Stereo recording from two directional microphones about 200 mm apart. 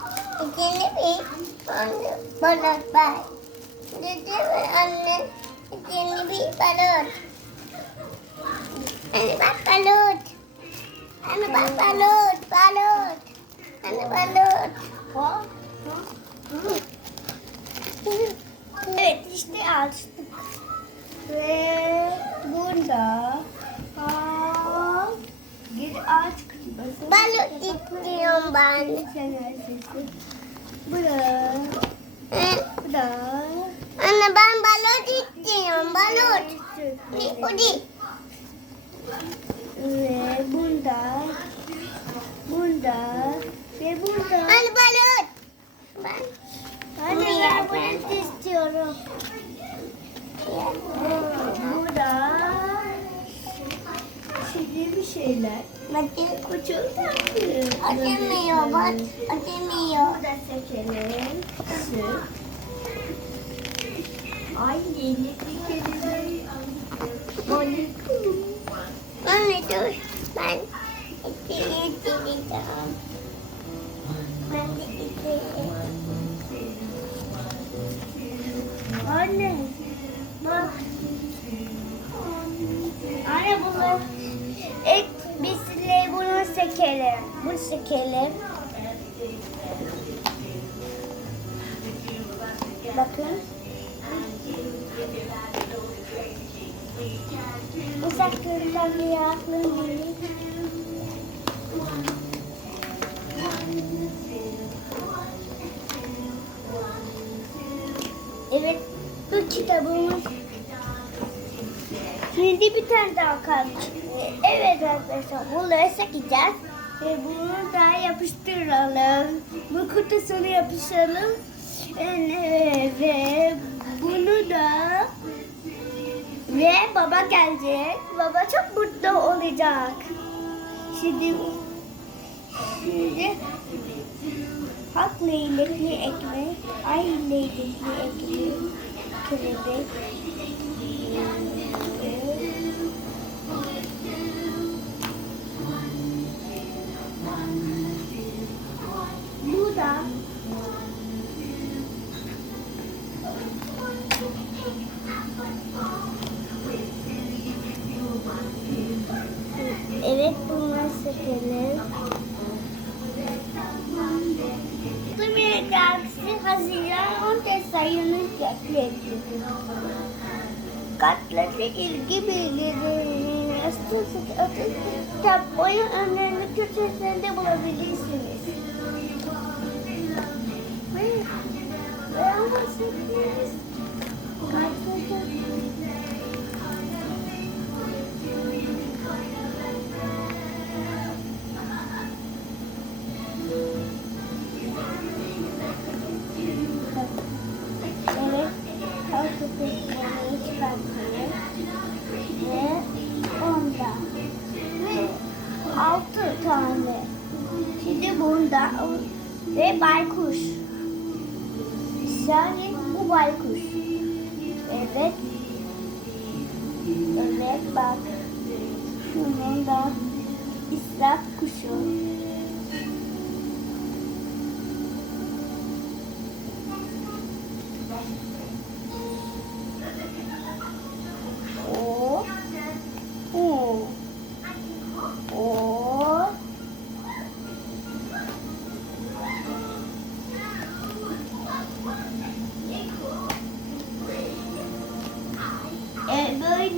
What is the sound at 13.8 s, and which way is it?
A child's voice, 15° left (ahead or behind).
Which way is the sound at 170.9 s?
10° left (ahead or behind).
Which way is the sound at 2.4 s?
15° left (ahead or behind).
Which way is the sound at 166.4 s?
40° left (ahead or behind).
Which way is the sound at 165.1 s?
65° left (ahead or behind).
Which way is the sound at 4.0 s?
20° left (ahead or behind).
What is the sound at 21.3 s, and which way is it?
A child's voice, 20° left (ahead or behind).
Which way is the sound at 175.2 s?
20° left (ahead or behind).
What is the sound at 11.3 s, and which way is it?
A child's voice, 15° left (ahead or behind).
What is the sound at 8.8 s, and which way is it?
A child's voice, 30° left (ahead or behind).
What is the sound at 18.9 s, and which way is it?
A child's voice, 25° left (ahead or behind).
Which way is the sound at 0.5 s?
20° left (ahead or behind).